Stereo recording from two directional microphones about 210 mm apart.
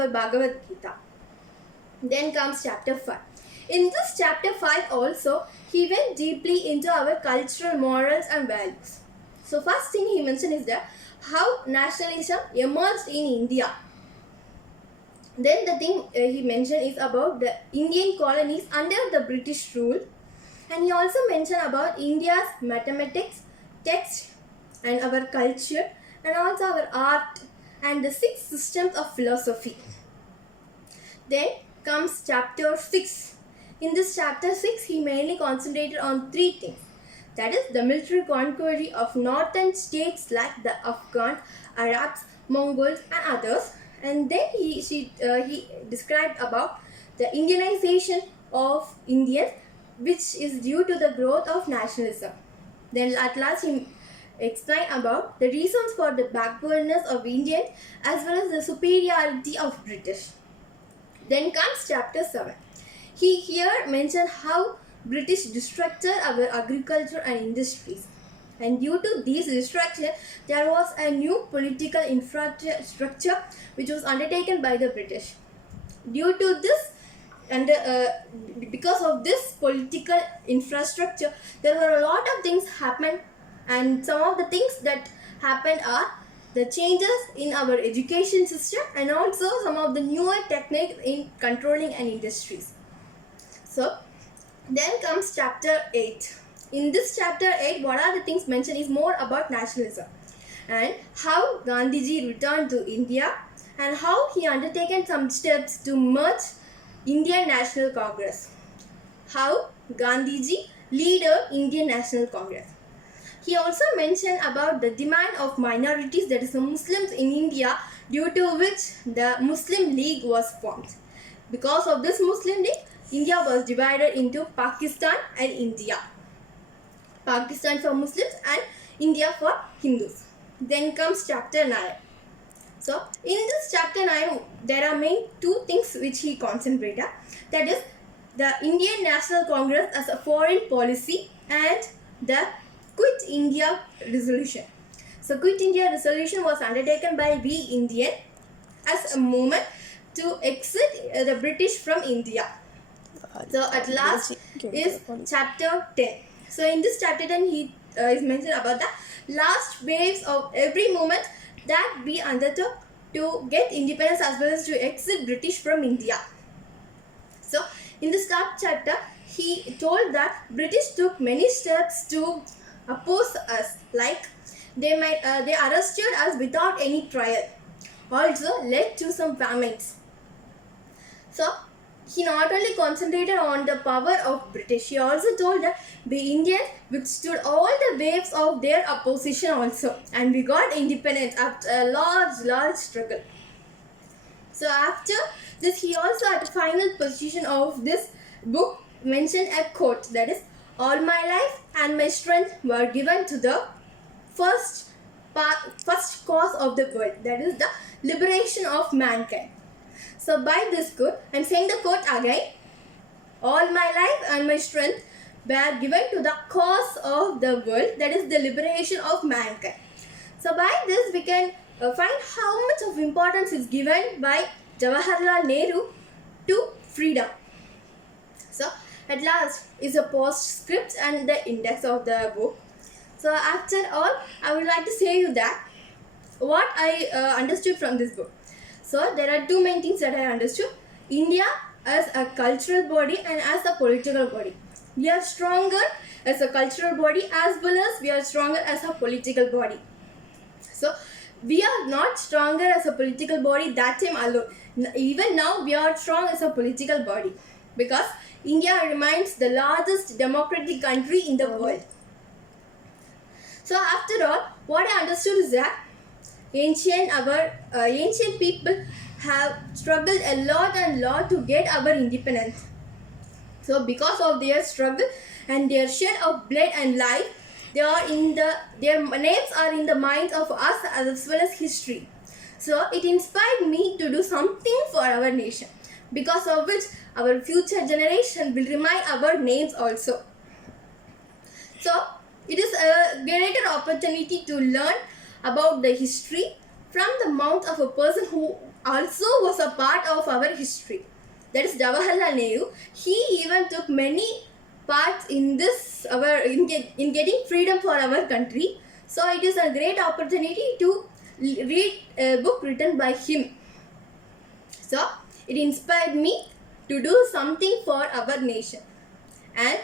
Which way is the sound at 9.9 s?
15° left (ahead or behind).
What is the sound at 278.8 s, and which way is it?
A woman's voice, 10° left (ahead or behind).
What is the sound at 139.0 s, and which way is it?
A woman's voice, 15° left (ahead or behind).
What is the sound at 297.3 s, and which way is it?
A woman's voice, 10° left (ahead or behind).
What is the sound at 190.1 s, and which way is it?
A woman's voice, 10° left (ahead or behind).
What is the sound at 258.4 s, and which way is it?
A woman's voice, 10° left (ahead or behind).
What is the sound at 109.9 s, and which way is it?
A woman's voice, 10° left (ahead or behind).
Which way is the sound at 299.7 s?
10° left (ahead or behind).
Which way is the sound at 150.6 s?
15° left (ahead or behind).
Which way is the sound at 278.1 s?
25° left (ahead or behind).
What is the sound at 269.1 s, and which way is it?
A woman's voice, 10° left (ahead or behind).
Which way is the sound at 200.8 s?
10° left (ahead or behind).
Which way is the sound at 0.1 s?
10° left (ahead or behind).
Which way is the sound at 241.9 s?
10° left (ahead or behind).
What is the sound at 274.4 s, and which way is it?
A woman's voice, 10° left (ahead or behind).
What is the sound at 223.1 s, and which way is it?
A woman's voice, 10° left (ahead or behind).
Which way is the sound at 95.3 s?
15° left (ahead or behind).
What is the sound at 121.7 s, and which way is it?
A woman's voice, 15° left (ahead or behind).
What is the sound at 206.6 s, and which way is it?
A woman's voice, 10° left (ahead or behind).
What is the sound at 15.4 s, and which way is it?
A woman's voice, 15° left (ahead or behind).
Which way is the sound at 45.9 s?
10° left (ahead or behind).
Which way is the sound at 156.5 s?
15° left (ahead or behind).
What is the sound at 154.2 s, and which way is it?
A woman's voice, 20° left (ahead or behind).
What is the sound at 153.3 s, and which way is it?
A woman's voice, 15° left (ahead or behind).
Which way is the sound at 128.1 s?
10° left (ahead or behind).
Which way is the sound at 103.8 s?
10° left (ahead or behind).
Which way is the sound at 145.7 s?
10° left (ahead or behind).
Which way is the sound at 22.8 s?
15° left (ahead or behind).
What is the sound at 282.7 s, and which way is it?
A woman's voice, 10° left (ahead or behind).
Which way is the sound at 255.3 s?
10° left (ahead or behind).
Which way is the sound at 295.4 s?
10° left (ahead or behind).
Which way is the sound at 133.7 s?
15° left (ahead or behind).